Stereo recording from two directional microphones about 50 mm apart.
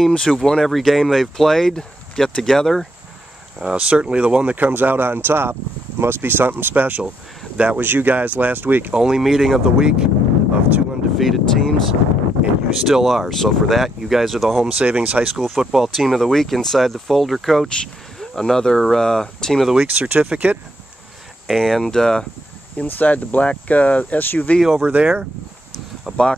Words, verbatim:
Teams who've won every game they've played get together. Uh, certainly the one that comes out on top must be something special. That was you guys last week. Only meeting of the week of two undefeated teams, and you still are. So for that, you guys are the Home Savings High School Football Team of the Week. Inside the folder, Coach, another uh, Team of the Week certificate. And uh, inside the black uh, S U V over there, a box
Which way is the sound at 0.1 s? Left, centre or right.
Centre.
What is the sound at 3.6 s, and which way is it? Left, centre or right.
Speech, right.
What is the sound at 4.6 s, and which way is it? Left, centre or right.
Speech, right.